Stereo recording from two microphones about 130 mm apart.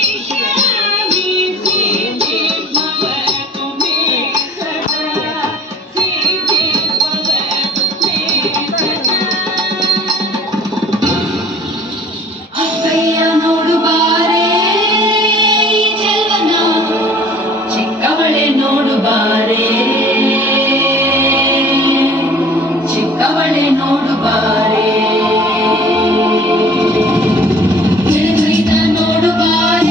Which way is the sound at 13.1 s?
25° right (ahead or behind).